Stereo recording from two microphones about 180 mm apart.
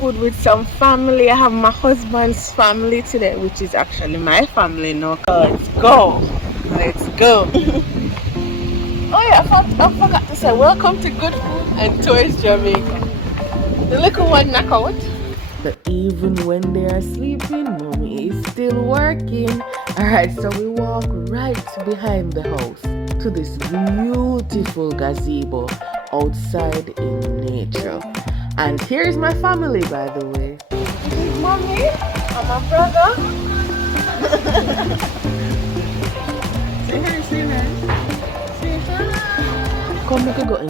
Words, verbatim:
food with some family. I have my husband's family today, which is actually my family now. Let's go. Let's go. Oh yeah, I, thought, I forgot to say welcome to Good Food and Tours Jamaica. The little one knock out. But even when they are sleeping, mommy is still working. Alright, so we walk right behind the house to this beautiful gazebo outside in nature. And here's my family, by the way. This is mommy and my brother. Say hi, say hi. Say hi. Come, we could go in.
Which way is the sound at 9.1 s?
45° left (ahead or behind).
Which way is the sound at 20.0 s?
20° right (ahead or behind).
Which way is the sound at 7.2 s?
50° left (ahead or behind).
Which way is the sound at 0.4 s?
40° left (ahead or behind).